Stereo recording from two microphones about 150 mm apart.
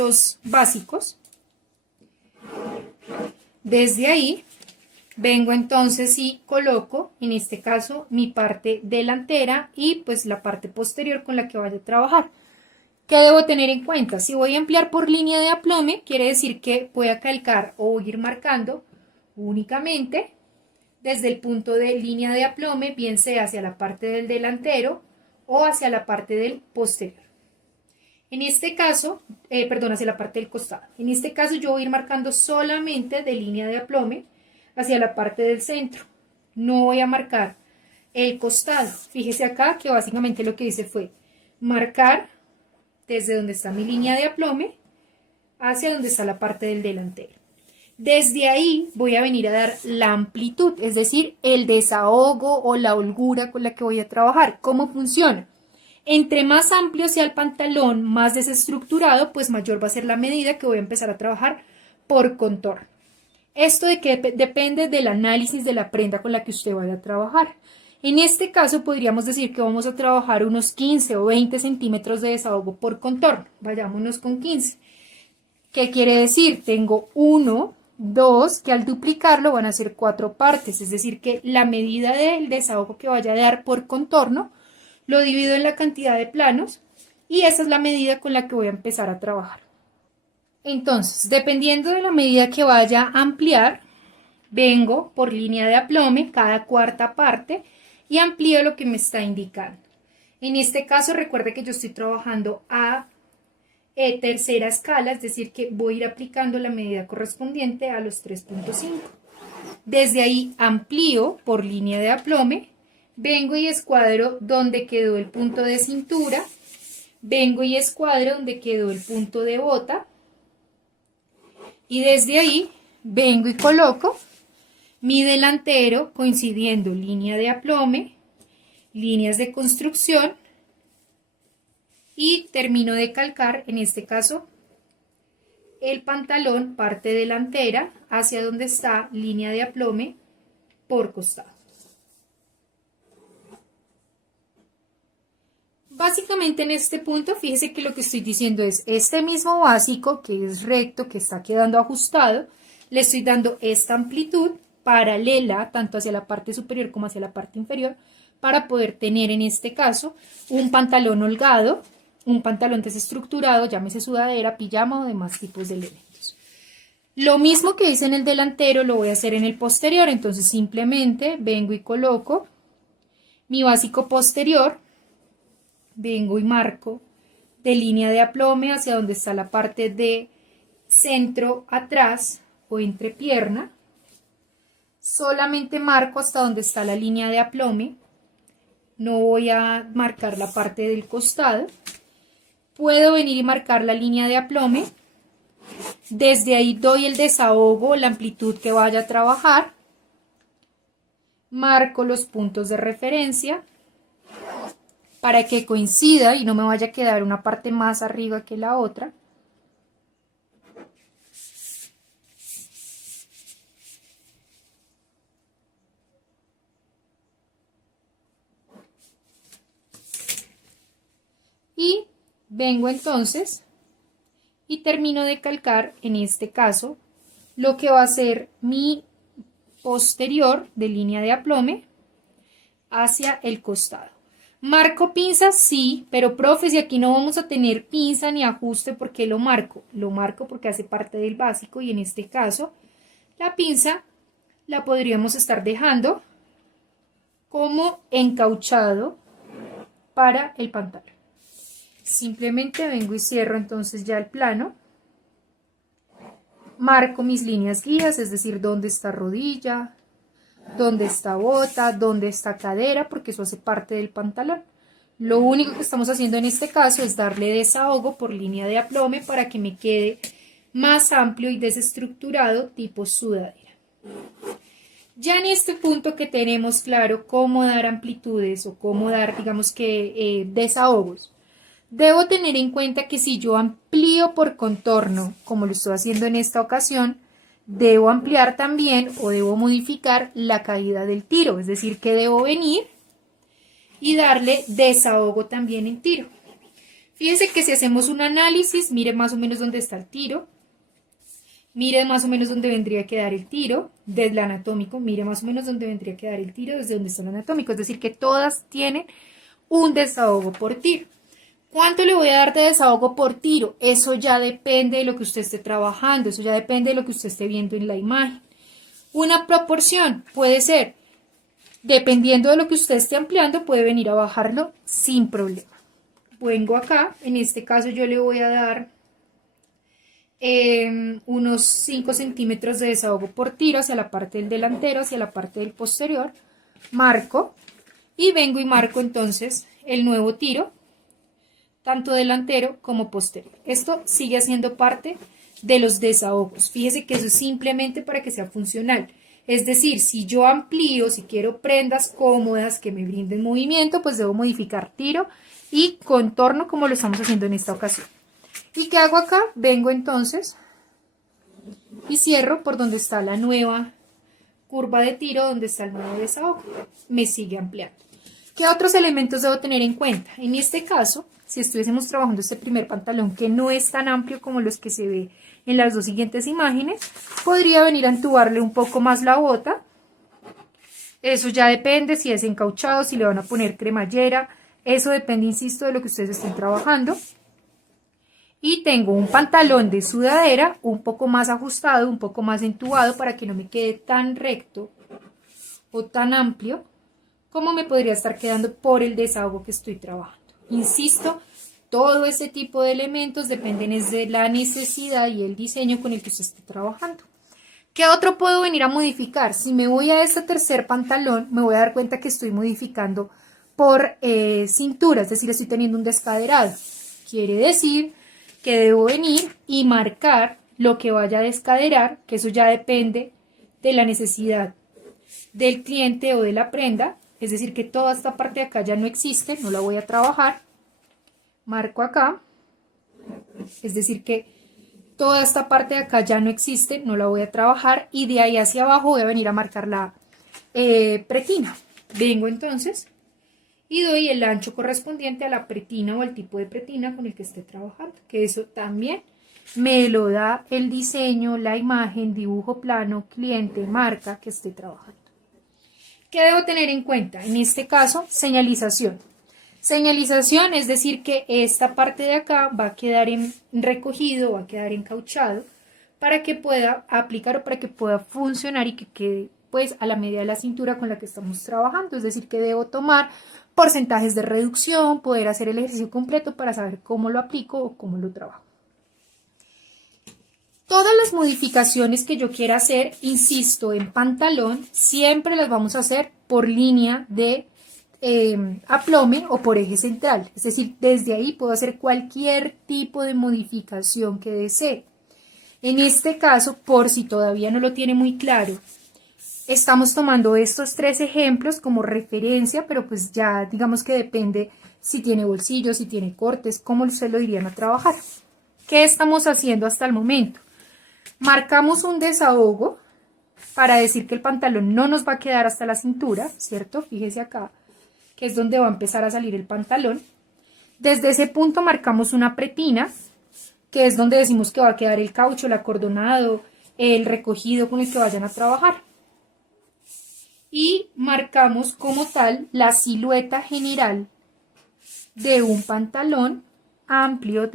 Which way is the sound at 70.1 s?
35° right (ahead or behind).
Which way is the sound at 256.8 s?
20° right (ahead or behind).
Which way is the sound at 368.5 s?
25° right (ahead or behind).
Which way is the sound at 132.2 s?
55° right (ahead or behind).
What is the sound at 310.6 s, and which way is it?
A woman's voice, 50° right (ahead or behind).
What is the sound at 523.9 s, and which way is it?
A child's voice, 25° right (ahead or behind).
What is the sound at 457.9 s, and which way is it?
A woman's voice, 30° right (ahead or behind).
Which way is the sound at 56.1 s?
40° right (ahead or behind).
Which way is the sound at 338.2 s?
35° right (ahead or behind).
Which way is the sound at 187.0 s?
40° right (ahead or behind).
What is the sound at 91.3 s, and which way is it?
Speech, 35° right (ahead or behind).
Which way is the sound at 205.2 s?
35° right (ahead or behind).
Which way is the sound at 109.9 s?
55° right (ahead or behind).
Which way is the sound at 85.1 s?
55° right (ahead or behind).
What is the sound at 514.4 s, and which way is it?
A woman's voice, 15° right (ahead or behind).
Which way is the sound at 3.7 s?
50° right (ahead or behind).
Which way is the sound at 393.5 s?
30° right (ahead or behind).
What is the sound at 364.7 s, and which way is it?
Speech, 55° right (ahead or behind).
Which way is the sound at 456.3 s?
55° right (ahead or behind).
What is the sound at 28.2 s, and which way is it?
A woman's voice, 55° right (ahead or behind).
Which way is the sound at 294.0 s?
50° right (ahead or behind).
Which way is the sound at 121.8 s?
40° right (ahead or behind).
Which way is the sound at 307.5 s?
10° right (ahead or behind).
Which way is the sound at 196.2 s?
40° right (ahead or behind).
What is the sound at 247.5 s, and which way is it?
Speech, 50° right (ahead or behind).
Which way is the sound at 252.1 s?
25° right (ahead or behind).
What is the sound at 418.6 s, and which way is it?
Speech, 15° right (ahead or behind).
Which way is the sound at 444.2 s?
55° right (ahead or behind).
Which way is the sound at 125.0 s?
50° right (ahead or behind).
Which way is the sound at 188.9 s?
55° right (ahead or behind).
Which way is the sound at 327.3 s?
55° right (ahead or behind).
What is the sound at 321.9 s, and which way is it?
A woman's voice, 30° right (ahead or behind).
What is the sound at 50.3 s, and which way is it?
A woman's voice, 35° right (ahead or behind).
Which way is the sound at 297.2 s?
70° right (ahead or behind).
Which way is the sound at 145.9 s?
45° right (ahead or behind).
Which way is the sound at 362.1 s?
30° right (ahead or behind).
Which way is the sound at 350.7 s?
55° right (ahead or behind).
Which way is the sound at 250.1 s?
30° right (ahead or behind).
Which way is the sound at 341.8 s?
40° right (ahead or behind).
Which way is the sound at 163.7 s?
35° right (ahead or behind).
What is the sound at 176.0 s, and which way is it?
Speech, 45° right (ahead or behind).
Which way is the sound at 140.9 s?
60° right (ahead or behind).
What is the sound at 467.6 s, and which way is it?
Speech, 30° right (ahead or behind).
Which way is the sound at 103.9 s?
55° right (ahead or behind).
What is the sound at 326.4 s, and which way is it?
Speech, 50° right (ahead or behind).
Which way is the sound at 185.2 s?
20° right (ahead or behind).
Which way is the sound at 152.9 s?
60° right (ahead or behind).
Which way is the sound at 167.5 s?
30° right (ahead or behind).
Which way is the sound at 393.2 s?
15° right (ahead or behind).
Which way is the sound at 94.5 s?
50° right (ahead or behind).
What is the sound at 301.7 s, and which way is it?
A woman's voice, 45° right (ahead or behind).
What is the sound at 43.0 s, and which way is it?
A woman's voice, 65° right (ahead or behind).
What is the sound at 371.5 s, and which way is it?
Speech, 10° right (ahead or behind).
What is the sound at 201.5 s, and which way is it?
A woman's voice, 35° right (ahead or behind).